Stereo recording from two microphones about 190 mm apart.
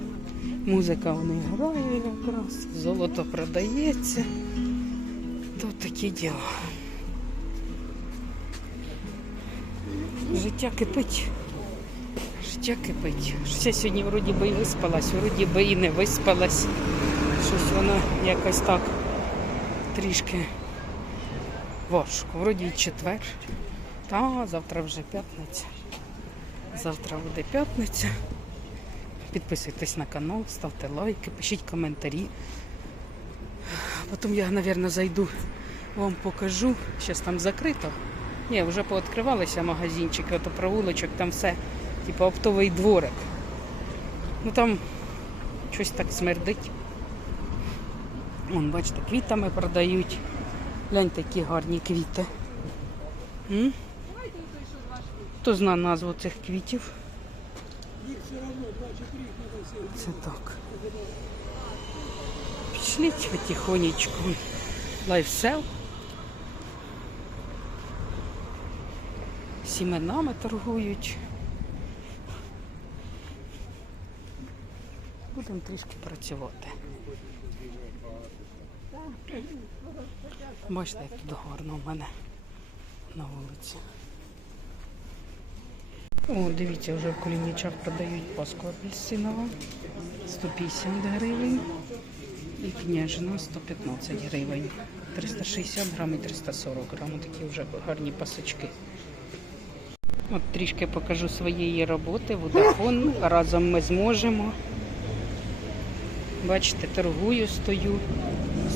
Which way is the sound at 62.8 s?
10° left (ahead or behind).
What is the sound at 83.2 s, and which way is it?
Speech, 20° left (ahead or behind).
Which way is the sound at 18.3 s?
10° left (ahead or behind).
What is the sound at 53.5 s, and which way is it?
Speech, centre (ahead or behind).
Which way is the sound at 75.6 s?
20° left (ahead or behind).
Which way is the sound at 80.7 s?
5° left (ahead or behind).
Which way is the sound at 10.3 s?
10° left (ahead or behind).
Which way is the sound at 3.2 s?
5° left (ahead or behind).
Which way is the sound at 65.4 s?
5° left (ahead or behind).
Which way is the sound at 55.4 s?
5° left (ahead or behind).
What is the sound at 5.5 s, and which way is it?
Speech, 5° left (ahead or behind).